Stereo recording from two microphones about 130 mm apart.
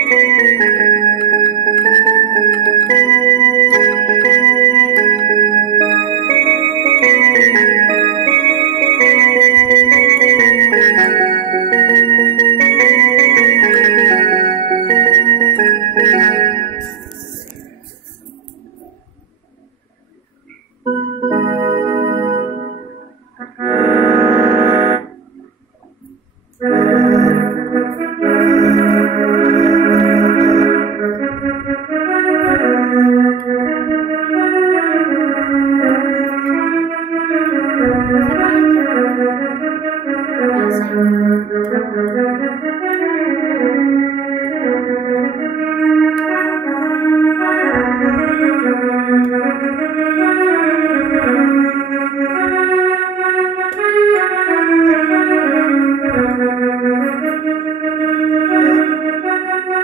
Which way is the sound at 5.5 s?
40° right (ahead or behind).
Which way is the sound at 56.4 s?
55° right (ahead or behind).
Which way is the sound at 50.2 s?
90° right.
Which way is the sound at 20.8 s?
30° right (ahead or behind).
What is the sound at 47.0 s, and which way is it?
Music, 15° left (ahead or behind).